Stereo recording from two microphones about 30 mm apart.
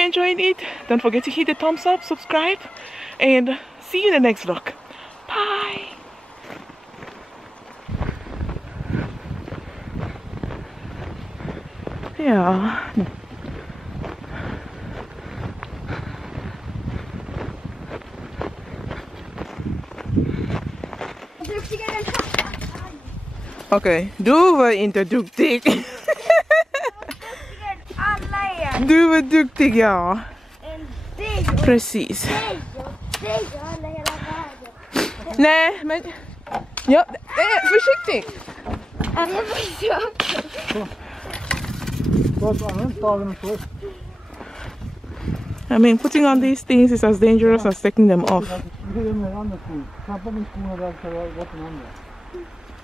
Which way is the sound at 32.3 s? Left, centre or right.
Left.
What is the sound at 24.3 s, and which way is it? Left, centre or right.
Speech, centre.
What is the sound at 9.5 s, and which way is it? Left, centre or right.
Wind noise, centre.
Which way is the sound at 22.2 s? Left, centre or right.
Left.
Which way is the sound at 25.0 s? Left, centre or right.
Centre.